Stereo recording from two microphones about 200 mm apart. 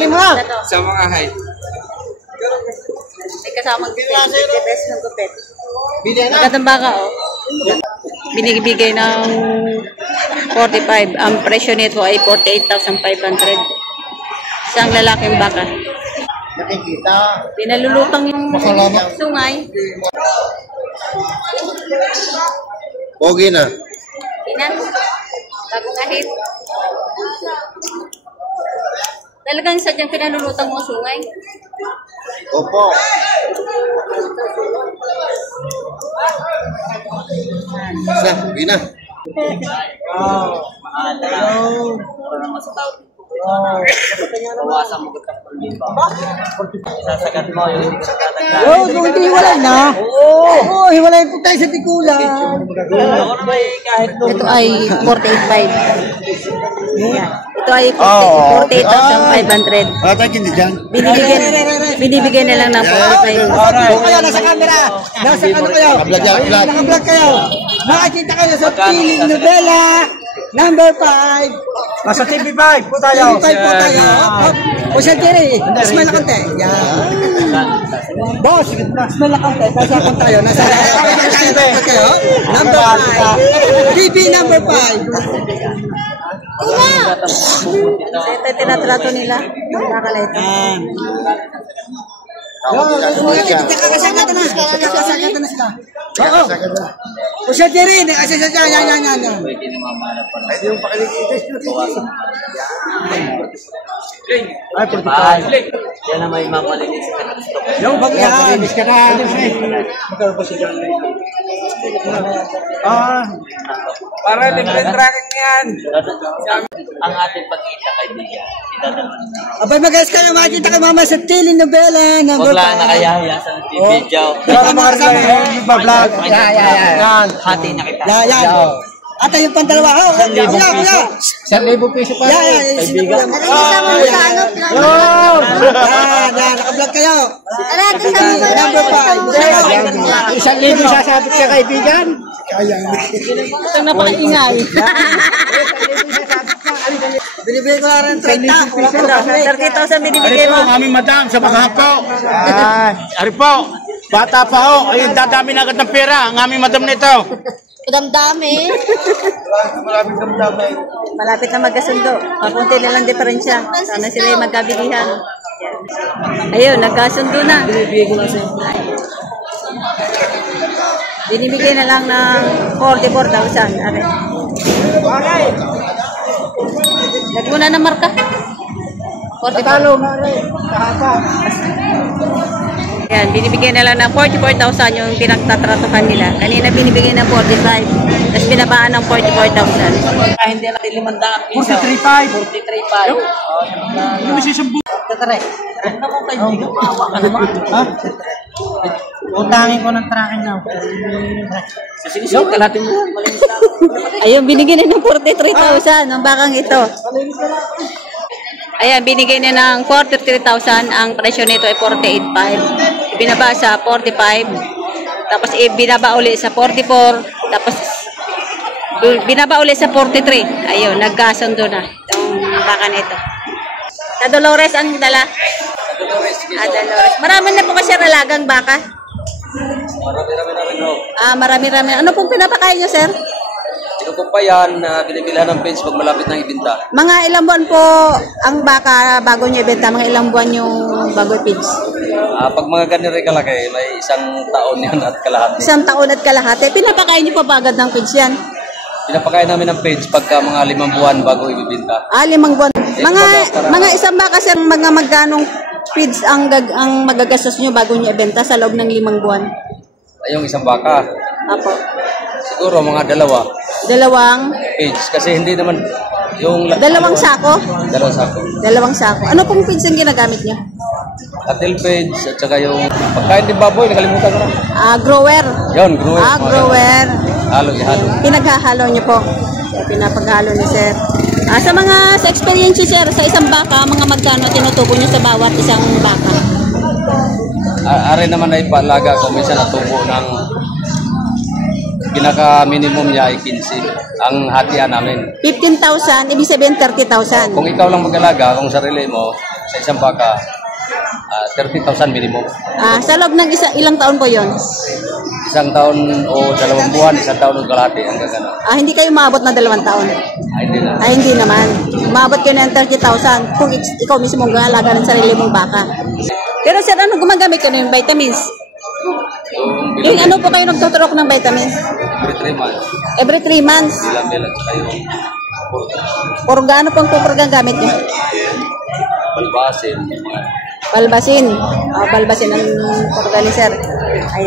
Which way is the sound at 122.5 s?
Centre (ahead or behind).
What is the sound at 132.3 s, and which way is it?
A man's voice, 45° right (ahead or behind).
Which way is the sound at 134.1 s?
15° right (ahead or behind).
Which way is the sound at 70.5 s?
45° right (ahead or behind).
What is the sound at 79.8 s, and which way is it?
Speech, 35° right (ahead or behind).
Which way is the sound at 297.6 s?
5° left (ahead or behind).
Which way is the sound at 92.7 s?
25° left (ahead or behind).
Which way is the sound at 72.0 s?
10° left (ahead or behind).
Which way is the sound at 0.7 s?
40° right (ahead or behind).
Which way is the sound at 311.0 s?
20° right (ahead or behind).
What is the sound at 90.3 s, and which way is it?
Speech, 35° right (ahead or behind).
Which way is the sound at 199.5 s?
10° left (ahead or behind).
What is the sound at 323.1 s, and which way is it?
Speech, 20° right (ahead or behind).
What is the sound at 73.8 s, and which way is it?
Speech, 60° right (ahead or behind).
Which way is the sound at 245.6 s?
15° right (ahead or behind).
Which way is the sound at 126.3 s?
45° left (ahead or behind).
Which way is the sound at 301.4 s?
5° left (ahead or behind).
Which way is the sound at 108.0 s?
40° right (ahead or behind).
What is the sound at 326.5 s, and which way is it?
Speech, 20° right (ahead or behind).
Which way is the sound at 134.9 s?
25° left (ahead or behind).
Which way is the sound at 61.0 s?
10° right (ahead or behind).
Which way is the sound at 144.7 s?
60° right (ahead or behind).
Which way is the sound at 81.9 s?
55° right (ahead or behind).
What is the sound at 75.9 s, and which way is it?
Speech, 60° right (ahead or behind).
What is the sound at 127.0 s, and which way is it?
Speech, 25° left (ahead or behind).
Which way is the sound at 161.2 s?
15° right (ahead or behind).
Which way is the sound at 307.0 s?
5° left (ahead or behind).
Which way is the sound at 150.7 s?
65° right (ahead or behind).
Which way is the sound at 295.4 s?
20° right (ahead or behind).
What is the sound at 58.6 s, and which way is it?
Speech, 10° right (ahead or behind).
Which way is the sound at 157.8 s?
25° right (ahead or behind).